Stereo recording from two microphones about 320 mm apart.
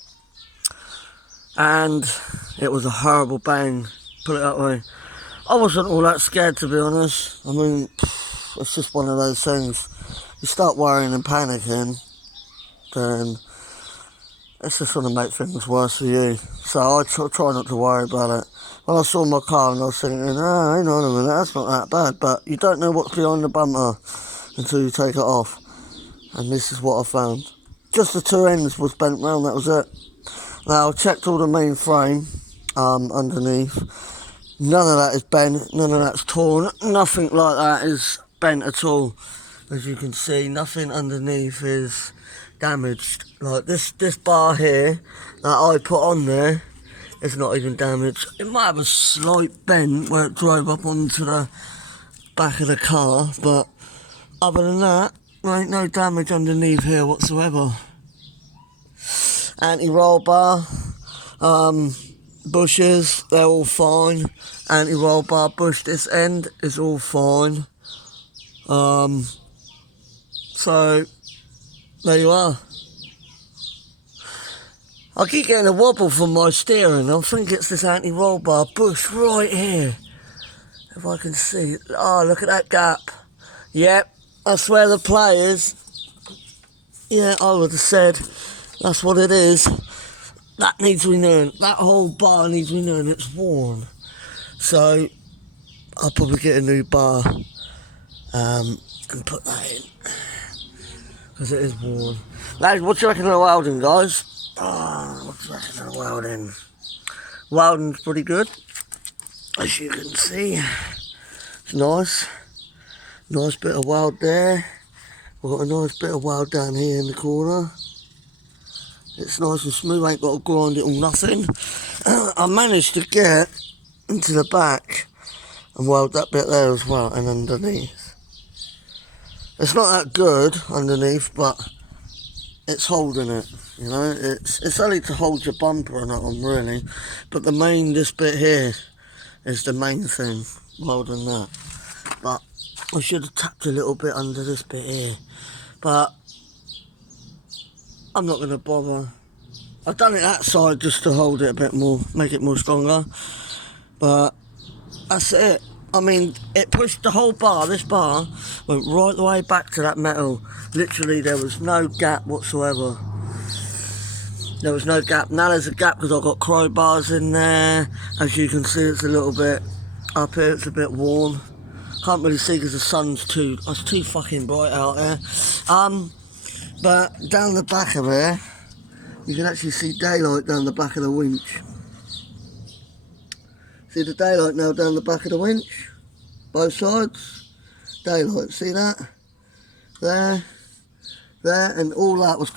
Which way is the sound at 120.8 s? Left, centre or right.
Right.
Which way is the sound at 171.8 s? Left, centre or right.
Centre.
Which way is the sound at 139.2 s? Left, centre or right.
Right.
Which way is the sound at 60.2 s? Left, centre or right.
Centre.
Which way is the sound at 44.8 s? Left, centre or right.
Centre.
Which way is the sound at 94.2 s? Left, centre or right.
Right.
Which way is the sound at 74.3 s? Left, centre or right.
Centre.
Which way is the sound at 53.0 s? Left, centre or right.
Right.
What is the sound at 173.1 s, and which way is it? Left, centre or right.
Speech, right.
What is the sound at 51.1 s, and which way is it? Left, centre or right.
Speech, centre.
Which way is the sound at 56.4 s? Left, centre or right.
Right.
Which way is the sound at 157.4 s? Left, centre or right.
Centre.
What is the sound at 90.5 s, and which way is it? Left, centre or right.
Speech, centre.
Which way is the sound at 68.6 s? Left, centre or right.
Right.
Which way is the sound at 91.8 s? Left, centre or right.
Right.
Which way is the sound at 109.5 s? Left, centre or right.
Centre.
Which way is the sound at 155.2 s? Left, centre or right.
Right.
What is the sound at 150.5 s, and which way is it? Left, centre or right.
Speech, right.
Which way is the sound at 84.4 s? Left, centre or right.
Centre.